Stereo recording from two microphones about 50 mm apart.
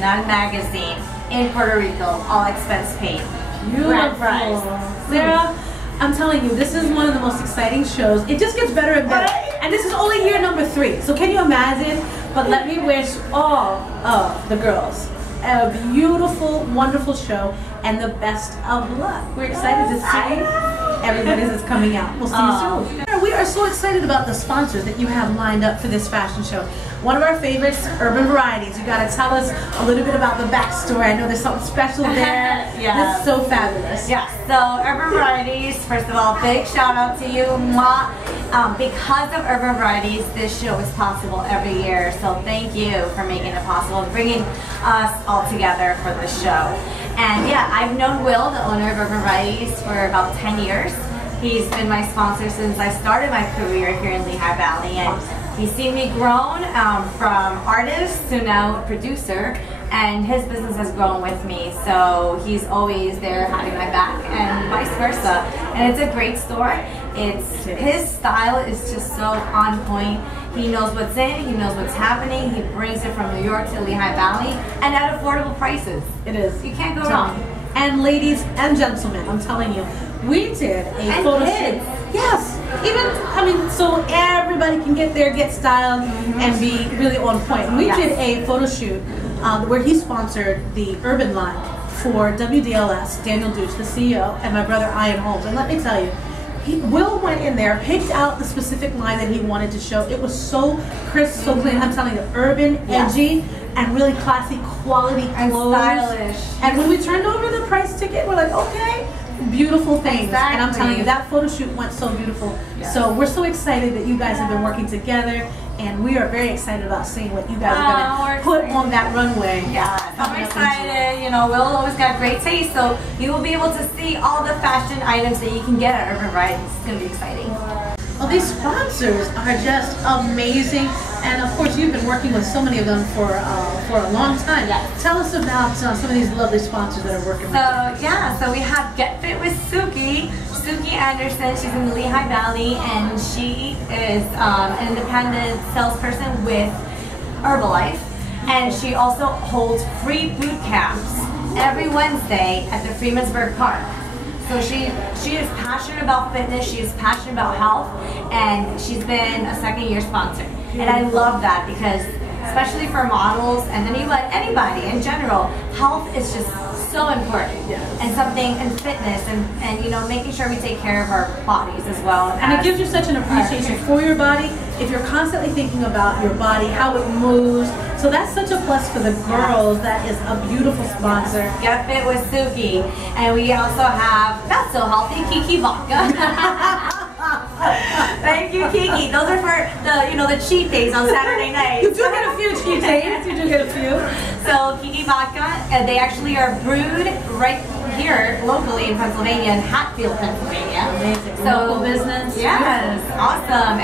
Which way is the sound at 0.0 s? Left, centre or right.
Centre.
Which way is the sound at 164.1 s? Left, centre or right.
Centre.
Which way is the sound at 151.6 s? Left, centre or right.
Centre.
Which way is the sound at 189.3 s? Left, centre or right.
Centre.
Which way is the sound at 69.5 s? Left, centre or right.
Centre.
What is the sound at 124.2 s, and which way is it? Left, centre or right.
A woman's voice, centre.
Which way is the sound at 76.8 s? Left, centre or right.
Centre.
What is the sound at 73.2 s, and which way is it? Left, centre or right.
A woman's voice, centre.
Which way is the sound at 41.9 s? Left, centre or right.
Centre.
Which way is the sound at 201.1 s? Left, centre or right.
Centre.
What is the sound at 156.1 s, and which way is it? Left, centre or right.
A woman's voice, centre.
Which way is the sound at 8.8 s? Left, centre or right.
Centre.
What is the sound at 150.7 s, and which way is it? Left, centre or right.
A woman's voice, centre.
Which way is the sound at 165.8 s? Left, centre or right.
Centre.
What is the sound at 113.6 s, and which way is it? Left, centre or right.
A woman's voice, centre.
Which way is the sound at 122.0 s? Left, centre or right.
Centre.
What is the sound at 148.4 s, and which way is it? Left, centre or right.
A woman's voice, centre.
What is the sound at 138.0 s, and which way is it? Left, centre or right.
A woman's voice, centre.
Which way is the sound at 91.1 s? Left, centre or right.
Centre.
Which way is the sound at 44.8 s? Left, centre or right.
Centre.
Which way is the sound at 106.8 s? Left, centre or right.
Centre.